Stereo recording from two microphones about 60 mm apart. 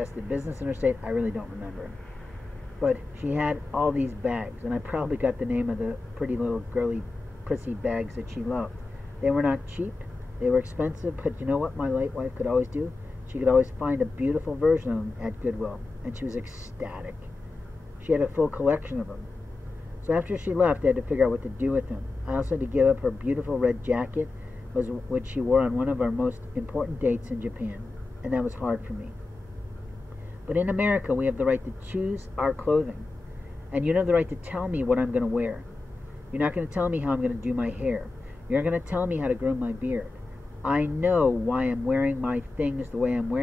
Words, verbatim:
The business interstate, I really don't remember. But she had all these bags, and I probably got the name of the pretty little girly prissy bags that she loved. They were not cheap, they were expensive, but you know what my late wife could always do? She could always find a beautiful version of them at Goodwill, and she was ecstatic. She had a full collection of them. So after she left, I had to figure out what to do with them. I also had to give up her beautiful red jacket, was which she wore on one of our most important dates in Japan, and that was hard for me. But in America, we have the right to choose our clothing. And you have the right to tell me what I'm going to wear. You're not going to tell me how I'm going to do my hair. You're not going to tell me how to groom my beard. I know why I'm wearing my things the way I'm wearing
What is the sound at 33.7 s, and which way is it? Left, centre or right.
Speech, right.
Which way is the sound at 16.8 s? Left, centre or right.
Centre.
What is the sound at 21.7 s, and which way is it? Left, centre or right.
Speech, right.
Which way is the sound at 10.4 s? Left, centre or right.
Right.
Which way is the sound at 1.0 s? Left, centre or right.
Right.